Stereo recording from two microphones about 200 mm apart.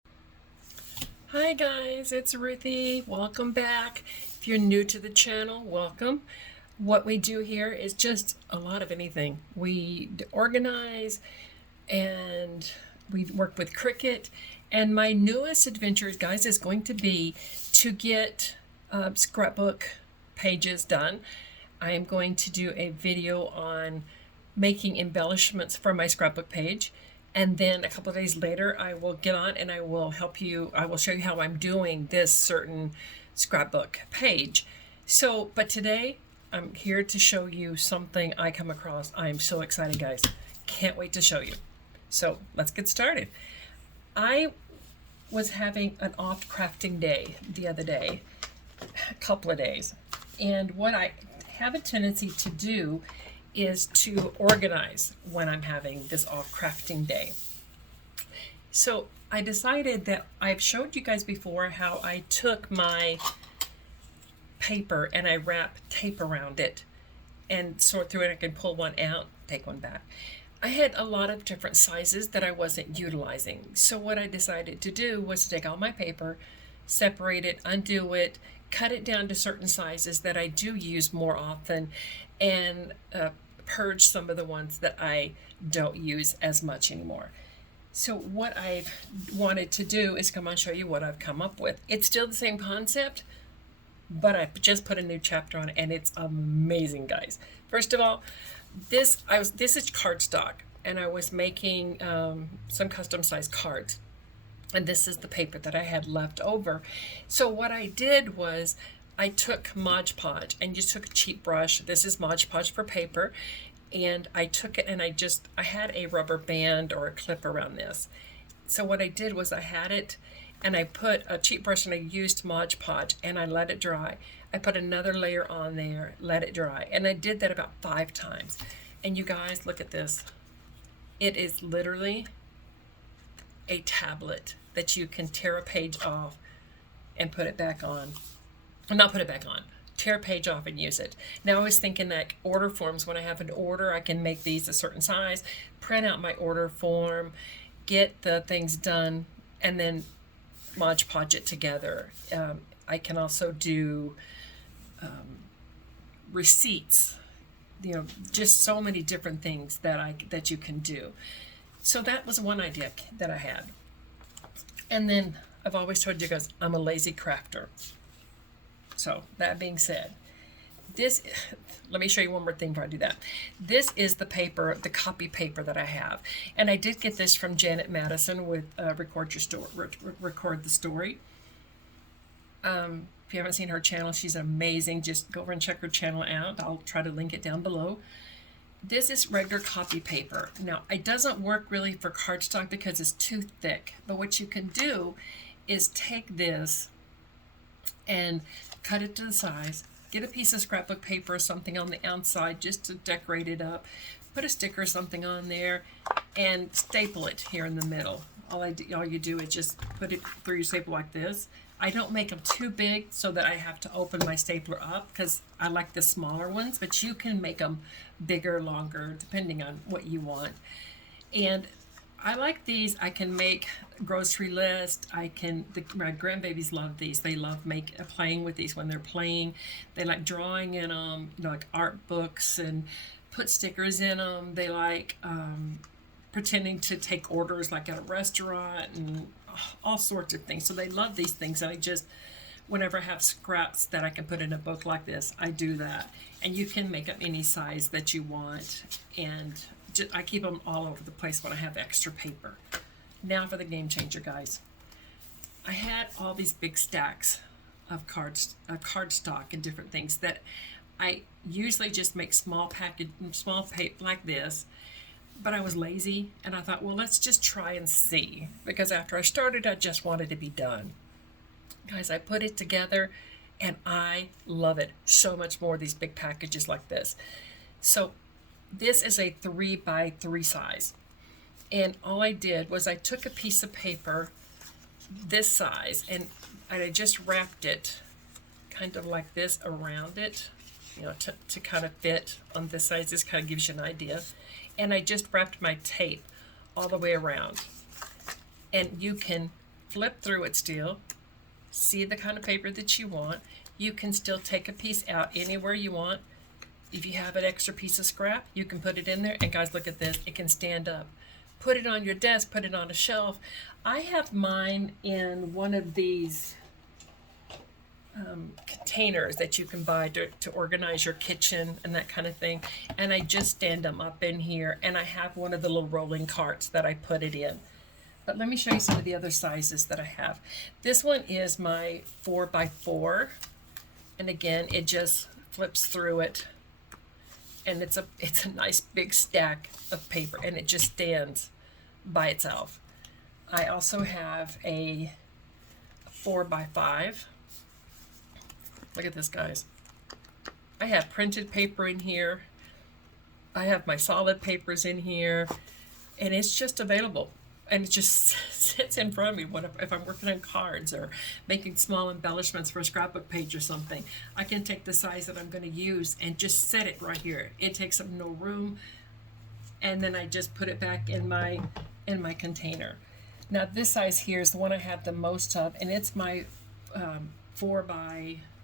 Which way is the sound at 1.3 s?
65° right (ahead or behind).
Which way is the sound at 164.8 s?
60° right (ahead or behind).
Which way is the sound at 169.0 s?
60° right (ahead or behind).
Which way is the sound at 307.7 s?
65° right (ahead or behind).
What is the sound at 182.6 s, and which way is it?
Speech, 60° right (ahead or behind).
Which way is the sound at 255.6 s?
65° right (ahead or behind).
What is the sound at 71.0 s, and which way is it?
Speech, 65° right (ahead or behind).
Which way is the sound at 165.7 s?
65° right (ahead or behind).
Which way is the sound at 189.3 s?
65° right (ahead or behind).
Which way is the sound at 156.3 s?
65° right (ahead or behind).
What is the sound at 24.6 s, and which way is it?
Speech, 65° right (ahead or behind).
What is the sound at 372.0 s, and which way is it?
Speech, 60° right (ahead or behind).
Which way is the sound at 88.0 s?
60° right (ahead or behind).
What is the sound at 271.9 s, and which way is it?
Speech, 65° right (ahead or behind).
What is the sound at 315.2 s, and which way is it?
Speech, 50° right (ahead or behind).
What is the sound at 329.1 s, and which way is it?
Speech, 55° right (ahead or behind).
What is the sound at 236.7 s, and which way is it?
Speech, 65° right (ahead or behind).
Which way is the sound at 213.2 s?
65° right (ahead or behind).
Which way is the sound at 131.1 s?
65° right (ahead or behind).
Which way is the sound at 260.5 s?
65° right (ahead or behind).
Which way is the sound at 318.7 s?
65° right (ahead or behind).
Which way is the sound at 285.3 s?
65° right (ahead or behind).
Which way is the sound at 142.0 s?
65° right (ahead or behind).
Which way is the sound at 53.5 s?
65° right (ahead or behind).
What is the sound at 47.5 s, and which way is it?
Speech, 60° right (ahead or behind).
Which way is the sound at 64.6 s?
65° right (ahead or behind).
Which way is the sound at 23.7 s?
70° right (ahead or behind).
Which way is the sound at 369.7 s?
65° right (ahead or behind).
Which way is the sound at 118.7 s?
65° right (ahead or behind).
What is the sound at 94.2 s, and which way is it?
Speech, 60° right (ahead or behind).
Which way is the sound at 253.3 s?
65° right (ahead or behind).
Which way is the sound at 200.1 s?
60° right (ahead or behind).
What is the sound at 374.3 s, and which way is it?
Speech, 55° right (ahead or behind).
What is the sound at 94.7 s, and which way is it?
Speech, 65° right (ahead or behind).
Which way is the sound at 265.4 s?
65° right (ahead or behind).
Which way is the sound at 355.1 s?
65° right (ahead or behind).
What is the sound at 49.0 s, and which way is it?
Speech, 50° right (ahead or behind).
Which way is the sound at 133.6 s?
65° right (ahead or behind).